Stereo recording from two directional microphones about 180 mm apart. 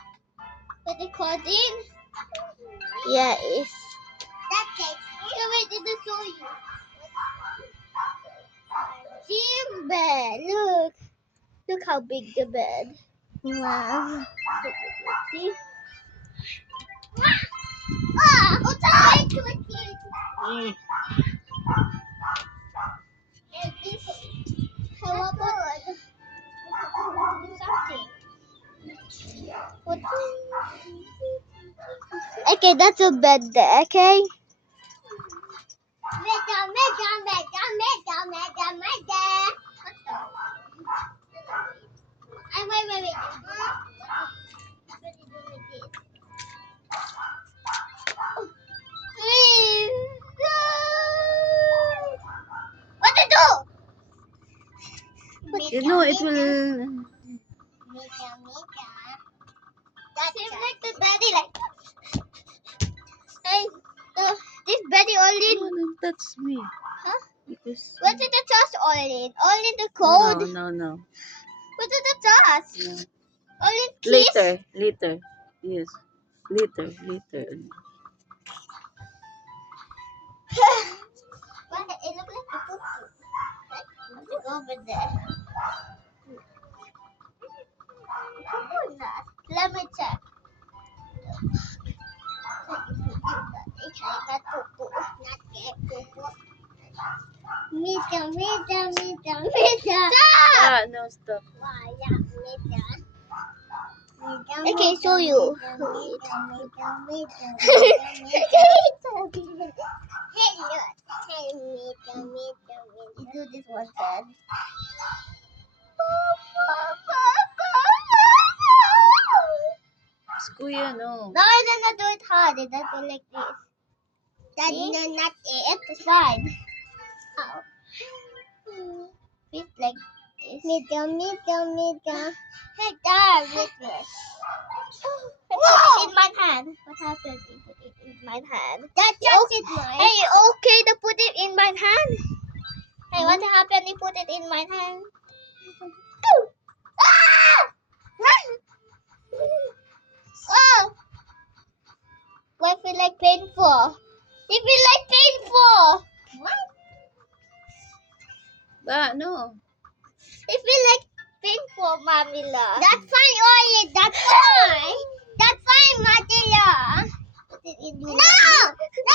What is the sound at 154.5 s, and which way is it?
Music, 40° right (ahead or behind).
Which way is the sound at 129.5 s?
15° right (ahead or behind).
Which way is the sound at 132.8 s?
30° right (ahead or behind).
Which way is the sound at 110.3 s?
55° right (ahead or behind).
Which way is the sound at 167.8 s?
30° right (ahead or behind).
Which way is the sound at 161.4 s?
40° right (ahead or behind).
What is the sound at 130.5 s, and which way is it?
A child's voice, 20° right (ahead or behind).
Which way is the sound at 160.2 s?
65° right (ahead or behind).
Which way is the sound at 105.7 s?
25° right (ahead or behind).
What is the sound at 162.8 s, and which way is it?
A child's voice, 50° right (ahead or behind).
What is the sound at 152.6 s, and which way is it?
A child's voice, 40° right (ahead or behind).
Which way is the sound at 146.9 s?
25° right (ahead or behind).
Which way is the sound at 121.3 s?
35° right (ahead or behind).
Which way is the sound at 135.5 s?
30° right (ahead or behind).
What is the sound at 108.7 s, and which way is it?
A child's voice, 30° right (ahead or behind).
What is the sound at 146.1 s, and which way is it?
Dog, 30° right (ahead or behind).